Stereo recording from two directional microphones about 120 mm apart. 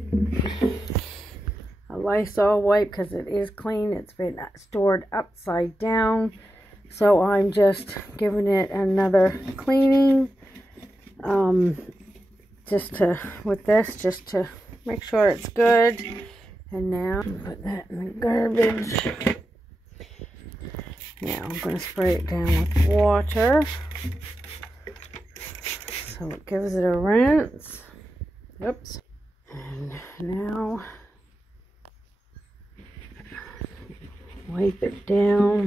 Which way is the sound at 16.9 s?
20° left (ahead or behind).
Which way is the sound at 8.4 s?
30° left (ahead or behind).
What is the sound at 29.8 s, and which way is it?
Speech, 25° left (ahead or behind).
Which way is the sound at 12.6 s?
15° left (ahead or behind).